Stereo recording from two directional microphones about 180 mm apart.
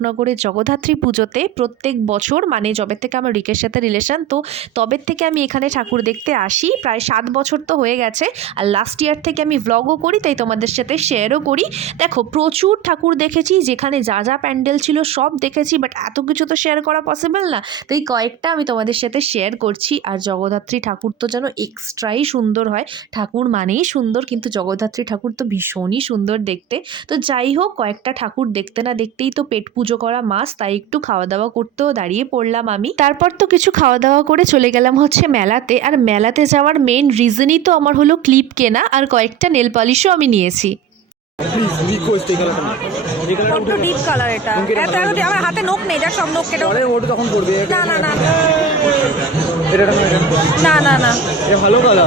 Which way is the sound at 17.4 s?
30° right (ahead or behind).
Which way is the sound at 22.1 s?
30° right (ahead or behind).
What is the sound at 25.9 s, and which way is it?
Speech, 30° right (ahead or behind).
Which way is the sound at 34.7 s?
40° right (ahead or behind).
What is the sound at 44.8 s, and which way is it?
Speech, 10° left (ahead or behind).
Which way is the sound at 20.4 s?
40° right (ahead or behind).